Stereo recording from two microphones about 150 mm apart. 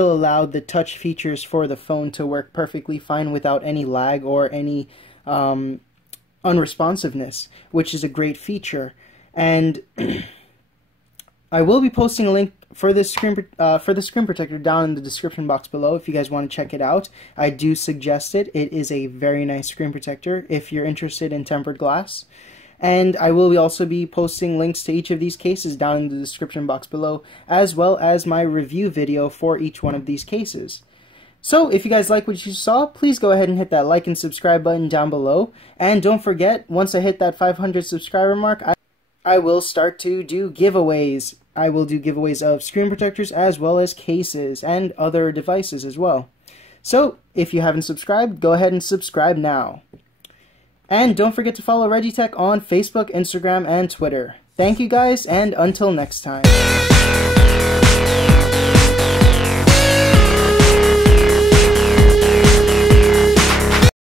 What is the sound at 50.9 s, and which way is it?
Speech, 40° left (ahead or behind).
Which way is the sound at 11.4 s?
40° left (ahead or behind).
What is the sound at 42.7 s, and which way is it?
Speech, 50° left (ahead or behind).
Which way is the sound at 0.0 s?
55° left (ahead or behind).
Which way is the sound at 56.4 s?
Centre (ahead or behind).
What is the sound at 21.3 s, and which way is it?
Speech, 40° left (ahead or behind).